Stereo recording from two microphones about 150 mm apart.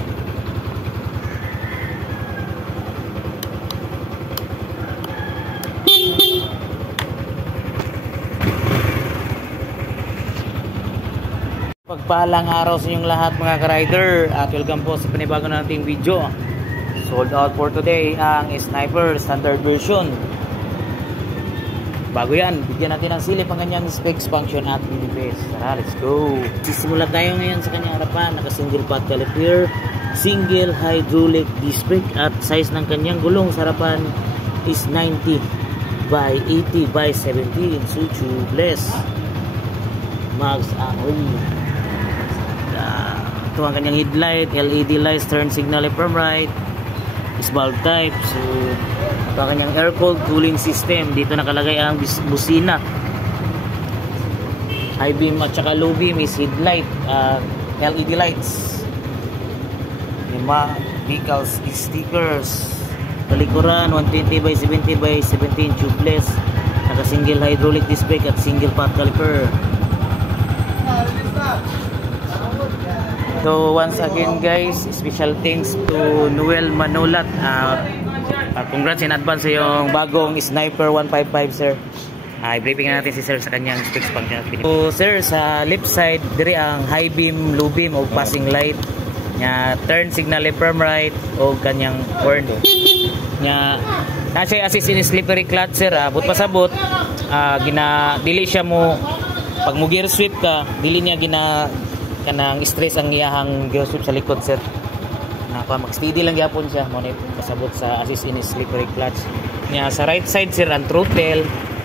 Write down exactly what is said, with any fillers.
Pagpalang araw sa inyong lahat mga ka-rider at welcome po sa panibago nating video. Sold out for today ang Sniper standard version. Bago yan, bigyan natin ng silip ang kanyang specs, function at mini base. Tara, let's go! Sisimula tayo ngayon sa kanyang harapan. Naka single pot caliper, single hydraulic disc brake at size ng kanyang gulong sa harapan is ninety by eighty by seventeen. So tubeless. Mags Angry. Ito ang kanyang headlight, L E D lights, turn signal left from right, is valve type. So ito ang kanyang air cooled cooling system. Dito nakalagay ang busina, high beam at saka low beam is headlight, uh, L E D lights, lima vehicles stickers. Palikuran one twenty by seventy by seventeen tubeless, naka single hydraulic disc brake at single pot caliper. So once again guys, special thanks to Noel Manolat. Uh, uh, congrats in advance sa yung bagong Sniper one fifty-five sir. Uh, i-briefing natin si sir sa kanyang specs function. So sir, sa left side diri ang high beam, low beam o passing light. Nya turn signal left from right o kanyang horn. Nya nasa assist in slippery clutch sir. Uh, but pasabot uh, gina dili siya mo pag mo gear sweep ka, dili niya gina kanang stress ang iyahang gear sweep sa likod sir. Napa mag-steady lang gyapon siya mo ni pasabot sa assist in slippery clutch. Nya sa right side sir ang throttle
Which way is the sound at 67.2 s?
10° left (ahead or behind).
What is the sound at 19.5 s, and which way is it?
Speech, 40° left (ahead or behind).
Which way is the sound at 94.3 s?
15° left (ahead or behind).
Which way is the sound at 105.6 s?
20° left (ahead or behind).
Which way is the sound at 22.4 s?
20° left (ahead or behind).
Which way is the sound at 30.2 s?
20° left (ahead or behind).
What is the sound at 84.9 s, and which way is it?
Speech, 25° left (ahead or behind).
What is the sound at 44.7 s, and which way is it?
Speech, 25° left (ahead or behind).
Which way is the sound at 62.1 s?
10° left (ahead or behind).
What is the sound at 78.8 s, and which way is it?
Speech, 10° left (ahead or behind).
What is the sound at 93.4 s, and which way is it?
Speech, 45° left (ahead or behind).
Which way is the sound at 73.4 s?
10° left (ahead or behind).